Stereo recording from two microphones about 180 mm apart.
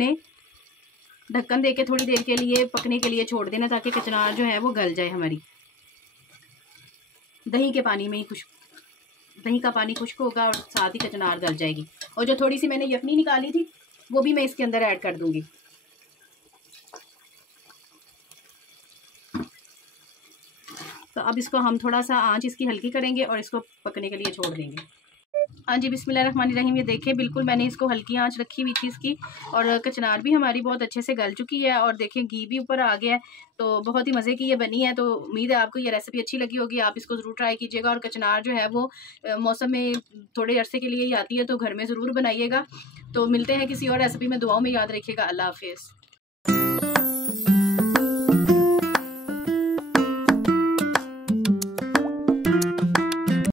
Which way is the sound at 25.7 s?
60° left (ahead or behind).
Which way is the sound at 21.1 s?
45° left (ahead or behind).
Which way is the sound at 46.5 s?
Centre (ahead or behind).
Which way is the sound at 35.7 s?
55° left (ahead or behind).